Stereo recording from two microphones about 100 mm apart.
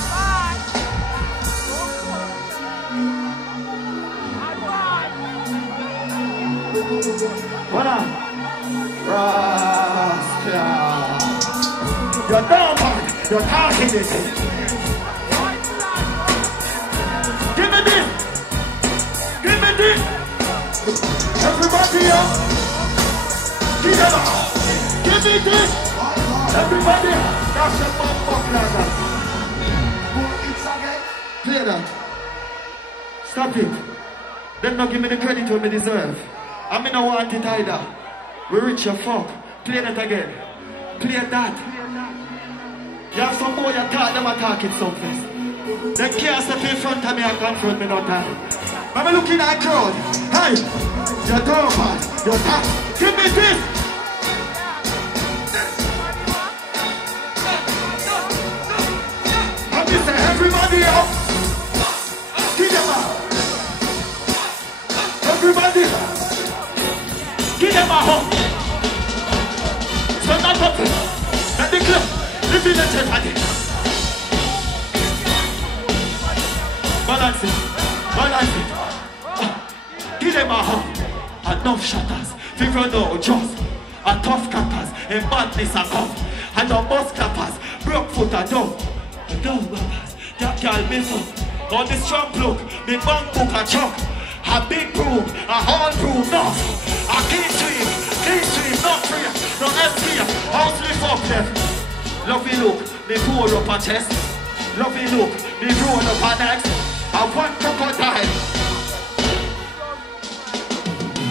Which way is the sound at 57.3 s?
30° right (ahead or behind).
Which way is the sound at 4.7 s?
35° left (ahead or behind).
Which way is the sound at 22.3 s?
30° right (ahead or behind).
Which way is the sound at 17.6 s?
20° right (ahead or behind).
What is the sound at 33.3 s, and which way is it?
A man's voice, 15° right (ahead or behind).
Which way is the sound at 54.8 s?
35° right (ahead or behind).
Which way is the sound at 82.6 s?
Centre (ahead or behind).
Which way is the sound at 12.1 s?
20° right (ahead or behind).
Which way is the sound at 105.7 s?
5° right (ahead or behind).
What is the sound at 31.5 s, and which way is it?
Speech, 50° right (ahead or behind).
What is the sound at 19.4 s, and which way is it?
Music, 20° right (ahead or behind).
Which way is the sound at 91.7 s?
5° right (ahead or behind).